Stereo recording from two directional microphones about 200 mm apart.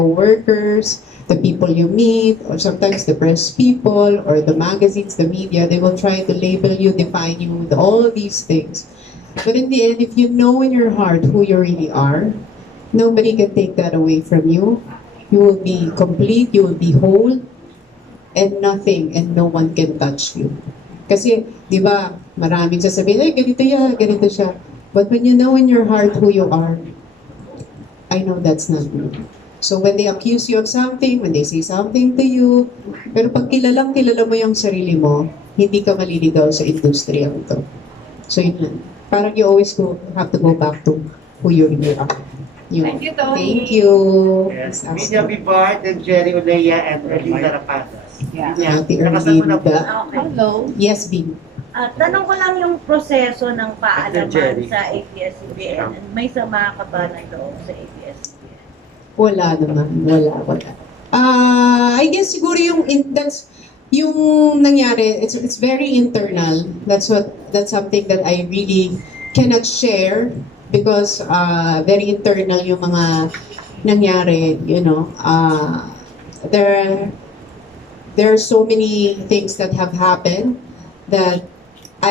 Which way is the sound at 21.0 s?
30° left (ahead or behind).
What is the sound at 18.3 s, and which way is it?
A woman's voice, 30° left (ahead or behind).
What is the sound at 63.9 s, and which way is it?
A woman's voice, 30° left (ahead or behind).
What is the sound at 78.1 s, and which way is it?
A woman's voice, 30° left (ahead or behind).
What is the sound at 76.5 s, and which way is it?
A woman's voice, 35° left (ahead or behind).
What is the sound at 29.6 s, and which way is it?
A woman's voice, 30° left (ahead or behind).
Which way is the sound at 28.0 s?
30° left (ahead or behind).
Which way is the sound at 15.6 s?
30° left (ahead or behind).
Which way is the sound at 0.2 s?
30° left (ahead or behind).